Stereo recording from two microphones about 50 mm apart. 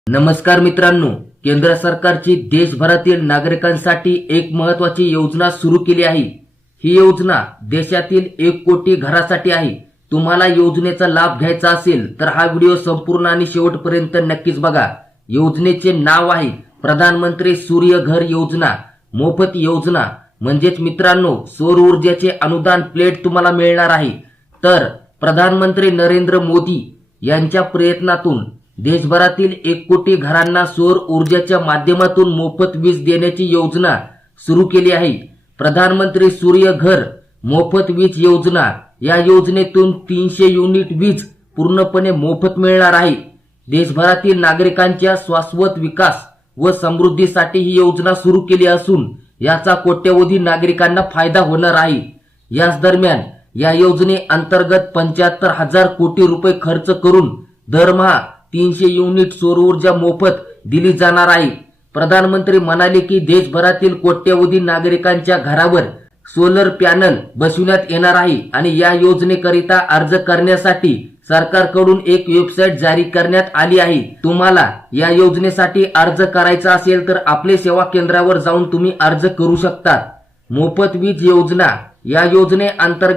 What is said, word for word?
नमस्कार मित्रांनो, केंद्र सरकारची देशभरातील नागरिकांसाठी एक महत्त्वाची योजना सुरू केली आहे। ही योजना देशातील एक कोटी घरासाठी आहे। तुम्हाला योजनेचा लाभ घ्यायचा असेल तर हा व्हिडिओ संपूर्ण आणि शेवटपर्यंत नक्कीच बघा। योजनेचे नाव आहे प्रधानमंत्री सूर्य घर योजना मोफत योजना। म्हणजेच मित्रांनो, सौर ऊर्जेचे अनुदान प्लेट तुम्हाला मिळणार आहे। तर प्रधानमंत्री नरेंद्र मोदी यांच्या प्रयत्नातून देशभरातील एक कोटी घरांना सौर ऊर्जेच्या माध्यमातून मोफत वीज देण्याची योजना सुरू केली आहे। प्रधानमंत्री सूर्य घर मोफत वीज योजना या योजनेतून तीनशे युनिट वीज पूर्णपणे मोफत मिळणार आहे। देशभरातील नागरिकांच्या शाश्वत विकास व समृद्धीसाठी ही योजना सुरू केली असून याचा कोट्यवधी नागरिकांना फायदा होणार आहे। याच दरम्यान या योजने अंतर्गत पंच्याहत्तर हजार कोटी रुपये खर्च करून दरमहा तीनशे युनिट सौर ऊर्जा मोफत दिली जाणार आहे। प्रधानमंत्री म्हणाले की देशभरातील कोट्यवधी नागरिकांच्या घरावर सोलर पॅनल बसविण्यात येणार आहे आणि या योजनेकरिता अर्ज करण्यासाठी सरकारकडून एक वेबसाईट जारी करण्यात आली आहे। तुम्हाला या योजनेसाठी अर्ज करायचा असेल तर आपले सेवा केंद्रावर जाऊन तुम्ही अर्ज करू शकता। मोफत वीज योजना या योजने अंतर्गत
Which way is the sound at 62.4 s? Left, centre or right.
Left.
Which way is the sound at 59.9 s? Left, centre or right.
Left.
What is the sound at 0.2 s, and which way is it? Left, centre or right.
A man's voice, left.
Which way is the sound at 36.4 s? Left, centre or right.
Left.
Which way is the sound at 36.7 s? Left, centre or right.
Left.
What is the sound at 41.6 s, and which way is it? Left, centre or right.
Speech, left.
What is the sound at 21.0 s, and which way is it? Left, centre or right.
A man's voice, left.